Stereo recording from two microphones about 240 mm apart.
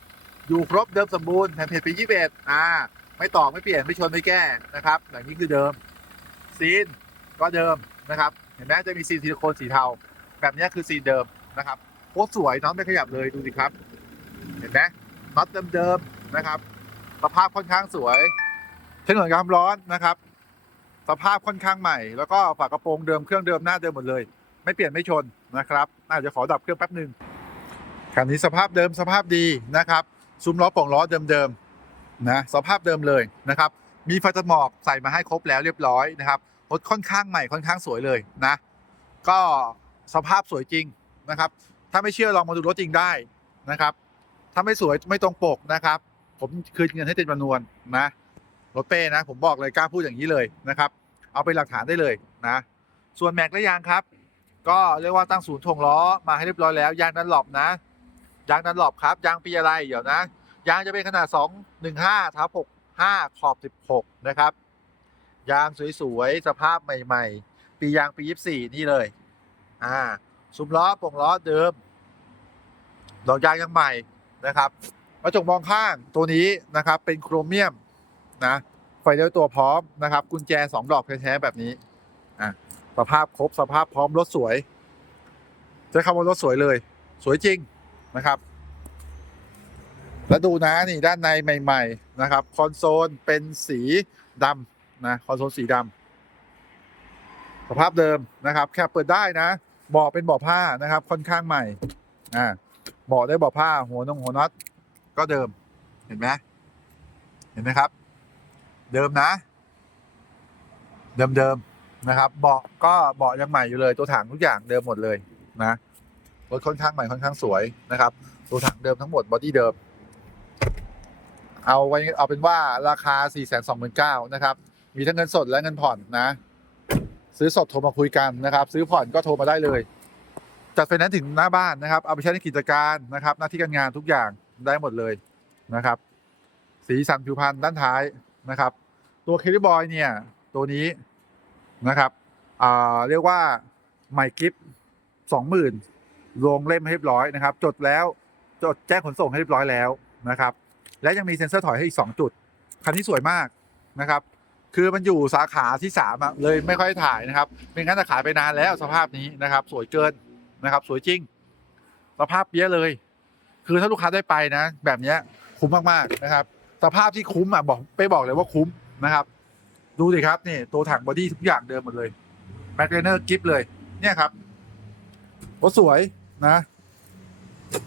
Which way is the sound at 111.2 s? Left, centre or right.
Centre.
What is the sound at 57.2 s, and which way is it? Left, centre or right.
Speech, centre.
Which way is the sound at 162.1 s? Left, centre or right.
Centre.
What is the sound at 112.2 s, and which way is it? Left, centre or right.
Speech, centre.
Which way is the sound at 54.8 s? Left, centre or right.
Left.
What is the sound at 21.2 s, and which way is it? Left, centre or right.
Speech, centre.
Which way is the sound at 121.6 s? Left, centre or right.
Centre.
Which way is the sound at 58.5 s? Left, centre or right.
Centre.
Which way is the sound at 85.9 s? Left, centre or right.
Centre.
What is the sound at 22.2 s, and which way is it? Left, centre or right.
Speech, centre.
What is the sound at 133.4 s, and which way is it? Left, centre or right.
A man's voice, centre.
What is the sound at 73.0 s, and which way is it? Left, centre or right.
A man's voice, centre.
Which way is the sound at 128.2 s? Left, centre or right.
Centre.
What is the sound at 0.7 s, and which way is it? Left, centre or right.
Speech, centre.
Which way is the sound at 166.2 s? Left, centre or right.
Left.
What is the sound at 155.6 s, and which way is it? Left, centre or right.
A man's voice, centre.